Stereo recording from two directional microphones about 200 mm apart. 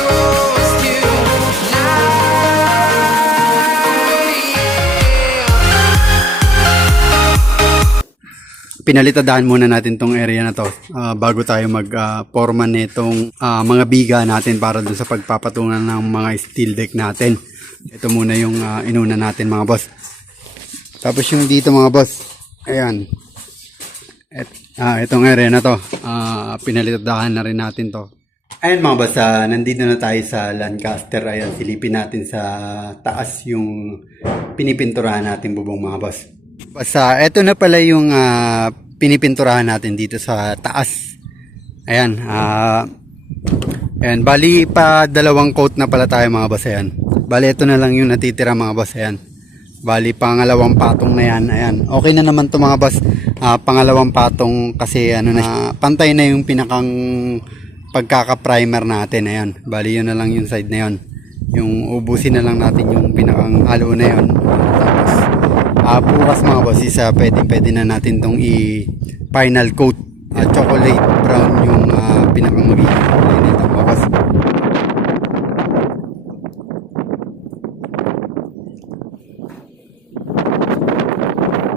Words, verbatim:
Pinalitadahan muna natin tong area na to uh, bago tayo mag-forma uh, nitong uh, mga biga natin para dun sa pagpapatungan ng mga steel deck natin. Ito muna yung uh, inuna natin mga boss. Tapos yung dito mga boss, ayan. Et, uh, itong area na to, uh, pinalitadahan na rin natin to. Ayan mga boss, uh, nandito na tayo sa Lancaster. Ayan, silipin natin sa taas yung pinipinturahan natin bubong mga boss. Basta, eto na pala yung uh, pinipinturahan natin dito sa taas. Ayan, uh, ayan, bali pa dalawang coat na pala tayo mga boss. Ayan, bali ito na lang yung natitira mga boss. Ayan, bali pangalawang patong na yan. Ayan, okay na naman to mga boss. Uh, pangalawang patong kasi ano na, uh, pantay na yung pinakang pagkaka-primer natin. Ayan, bali yun na lang yung side na yun. Yung ubusin na lang natin yung pinakang halo na yun. Tapos Uh, bukas mga boss, isa pwede, pwede na natin itong i-final coat. Uh, chocolate brown yung uh, pinakang magiging kulay nito mga boss.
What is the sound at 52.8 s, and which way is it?
Speech, centre (ahead or behind).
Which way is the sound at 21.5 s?
15° left (ahead or behind).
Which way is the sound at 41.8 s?
5° left (ahead or behind).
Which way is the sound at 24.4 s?
15° left (ahead or behind).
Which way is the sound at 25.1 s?
5° left (ahead or behind).